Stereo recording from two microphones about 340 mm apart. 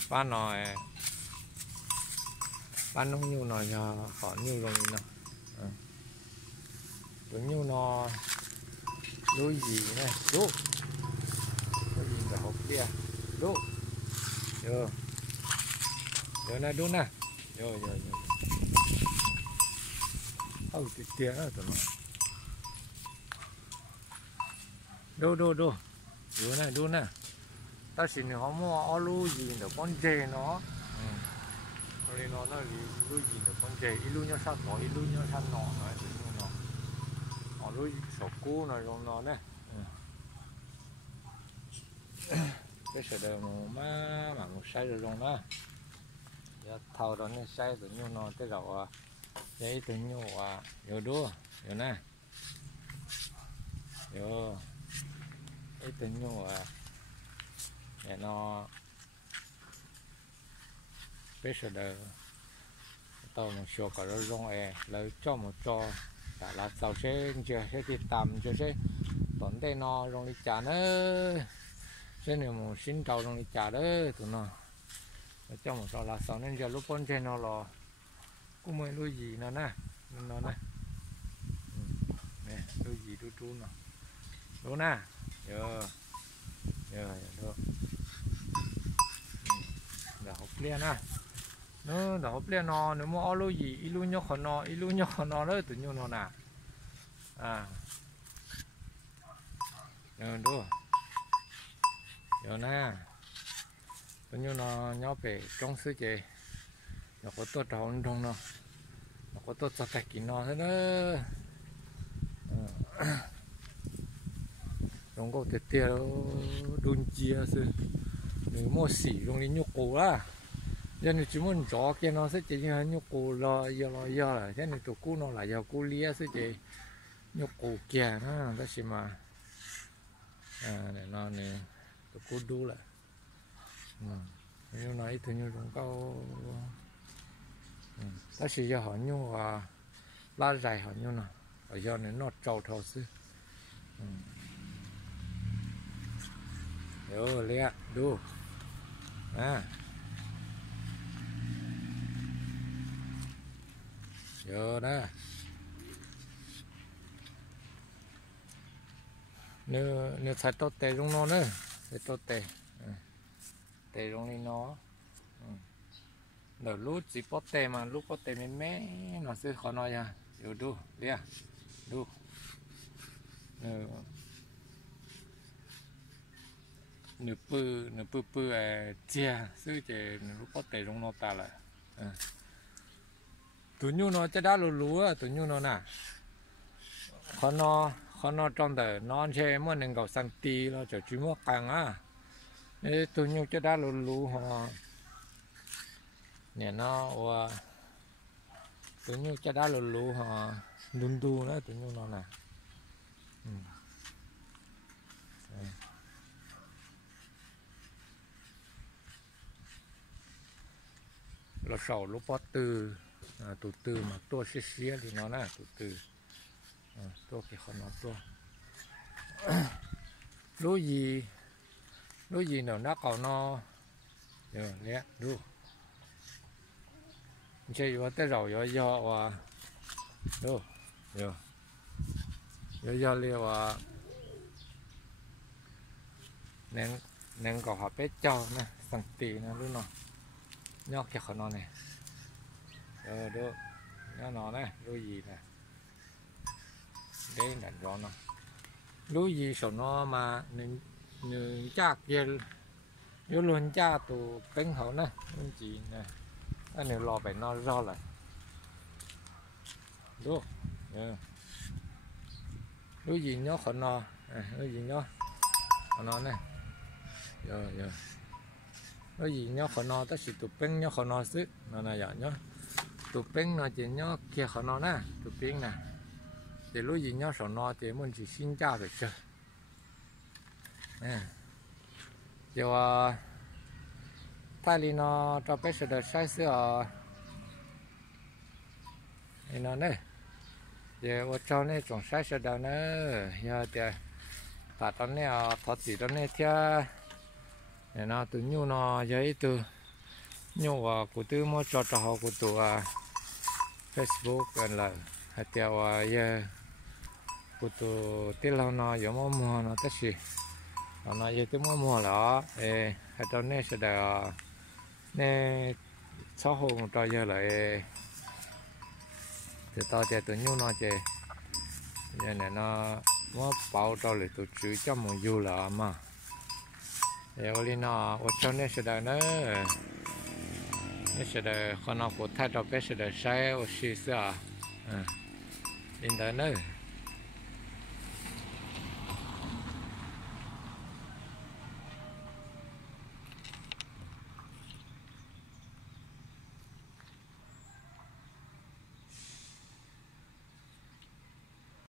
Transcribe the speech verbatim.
Bán nồi bán nó nhiều nồi cho khó nhiều rồi nè. Có nhiều nò đôi gì này đu đôi gì cả hộp kia đu rồi rồi này đu nè rồi rồi rồi ôi cái kia đó tụi nó đu đu đu đu này đu nè ta xin họ mua alo gì nữa con dê nó rồi nó nó lu gì nữa con dê lu nhau sao nó lu nhau sao nó nói nó họ lu sổ cũ này rồi nó nè cái sợi đầu nó má mà một sai rồi rồi đó giờ thầu đó nên sai tự nhiên nó tới đầu đấy tự nhiên à rồi đua rồi nè rồi đấy tự nhiên à để nó biết rồi đó tàu một số cả rồi rong e lấy cho một cho cả là tàu sẽ chưa sẽ đi tầm cho sẽ tốn đây nó rong đi trả nữa sẽ nếu một xin tàu rong đi trả đó tụi nó cho một cho là sau nên giờ lúc con trên nó là cũng mới nuôi gì nó nè nó nè nè nuôi gì đu đu nó đu nè giờ giờ được đã hộp liền à nó đã hộp liền nó nếu mà alo gì ilu nhóc họ nó ilu nhóc họ nó đấy tự nhiên nó nè à giờ đu giờ nè tự nhiên nó nhóc về trong xứ chế nó có tốt trong trong nó nó có tốt cho cái kín nó thế đó trong có tiệt tiệt đun chia sư nếu mua xỉ trong đi nhục cổ啦giờ nếu chỉ muốn chó kia nó sẽ chỉ như nhục cổ lo giờ lo giờ là thế nếu tụi cú nó là giờ cú lia sẽ chỉ nhục cổ kia nó đó xí mà à để nó này tụi cú đu lại như nói thì như trong câu đó chỉ giờ họ như à lá dài họ như nào ở giờ này nó trâu trâu sư rồi lia đu à giờ đó nếu nếu thay tốt tệ trong nó nữa thay tốt tệ tệ trong đi nó đợt lúc chỉ có tệ mà lúc có tệ mấy mé nó sẽ khó nói nha rồi đu lia đu nửa bự nửa bự bự à chia sư chỉ lúc có tệ trong nó ta lại tụi nhung nó chắc đã lù lúa tụi nhung nó nè con nó con nó trong đời nó chơi mà nên cầu sang tì nó cho chú mua càng á để tụi nhung chắc đã lù lú họ nè nó tụi nhung chắc đã lù lú họ đun đu nữa tụi nhung nó nè nó sầu lúc bắt từ tụi từ mà tua xí xí thì nó nè tụi từ tua cái con nó tua lúc gì lúc gì nữa nó còn nó rồi nè đúng chơi vào tới rồi rồi do và đúng rồi rồi do liều à nên nên có họ bé cho nè sang tì nè đúng không nhóc cái con nó này ờ được nó nó này đôi gì nè đây là rõ nó đôi gì số nó mà nên nên chắc kia nếu luôn chắc tụ cánh hậu nè luôn gì nè anh nếu lò phải nó rõ lại đúng đôi gì nhóc con nó đôi gì nhóc con nó này rồi rồi đôi gì nhóc con nó tất chỉ tụ cánh nhóc con nó xứ nó là vậy nhóc tụ bánh nó chỉ nhớ kia khó nó nè tụ bánh nè để lúc gì nhớ sổ nó thì muốn chỉ xin chào được chưa nè giờ thay li nó cho bé sẽ được sai sữa này nó nè giờ ở trong này trồng sai sữa đâu nữa giờ thì ta trong này thoát gì trong này theo này nó tụi nhu nó giấy từ nhu à của từ mua cho cho họ của tụi Facebook còn là hạt tiêu à giờ của tụi tiêu lâu nó giống mua mua nó tất gì nó giờ tiêu mua mua đó ê hạt trong này sẽ được nè sáu hôm cho giờ lại thì tao chỉ tụi nhu nó chỉ giờ này nó mua bảo cho lại tụi chữ cho một du là mà giờ đi nó ở trong này sẽ được nữa nó sẽ được con nó của thay đổi sẽ được sai ở xí xưa à in đó nữa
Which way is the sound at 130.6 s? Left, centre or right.
Left.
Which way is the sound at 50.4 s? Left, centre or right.
Centre.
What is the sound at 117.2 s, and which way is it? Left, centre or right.
Speech, centre.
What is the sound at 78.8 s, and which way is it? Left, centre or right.
Speech, centre.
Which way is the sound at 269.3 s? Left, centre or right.
Centre.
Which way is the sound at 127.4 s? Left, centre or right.
Centre.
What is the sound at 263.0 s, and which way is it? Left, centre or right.
Speech, left.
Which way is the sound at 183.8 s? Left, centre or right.
Centre.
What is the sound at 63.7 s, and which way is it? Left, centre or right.
Speech, centre.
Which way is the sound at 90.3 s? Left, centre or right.
Centre.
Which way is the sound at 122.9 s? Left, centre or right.
Centre.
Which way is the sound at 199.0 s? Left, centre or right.
Centre.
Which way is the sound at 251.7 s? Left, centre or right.
Centre.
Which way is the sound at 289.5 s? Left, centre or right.
Centre.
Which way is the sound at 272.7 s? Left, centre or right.
Centre.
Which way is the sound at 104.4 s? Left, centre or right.
Centre.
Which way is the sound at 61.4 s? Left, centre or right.
Left.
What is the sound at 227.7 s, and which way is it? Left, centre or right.
Speech, left.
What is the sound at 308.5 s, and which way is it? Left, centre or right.
Livestock, centre.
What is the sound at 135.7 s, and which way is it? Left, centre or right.
Speech, centre.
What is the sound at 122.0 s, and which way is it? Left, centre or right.
Speech, left.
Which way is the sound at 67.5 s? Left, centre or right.
Centre.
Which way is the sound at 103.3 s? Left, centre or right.
Centre.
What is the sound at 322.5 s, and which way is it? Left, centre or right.
Livestock, centre.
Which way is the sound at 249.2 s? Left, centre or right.
Left.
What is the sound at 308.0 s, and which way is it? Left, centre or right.
Cowbell, left.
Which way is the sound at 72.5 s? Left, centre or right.
Centre.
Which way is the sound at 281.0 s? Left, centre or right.
Centre.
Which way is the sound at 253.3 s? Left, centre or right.
Left.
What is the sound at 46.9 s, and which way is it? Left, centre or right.
Speech, centre.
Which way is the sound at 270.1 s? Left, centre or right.
Left.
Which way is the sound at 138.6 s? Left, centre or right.
Centre.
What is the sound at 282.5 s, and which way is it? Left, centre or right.
Speech, centre.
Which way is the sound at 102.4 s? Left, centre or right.
Left.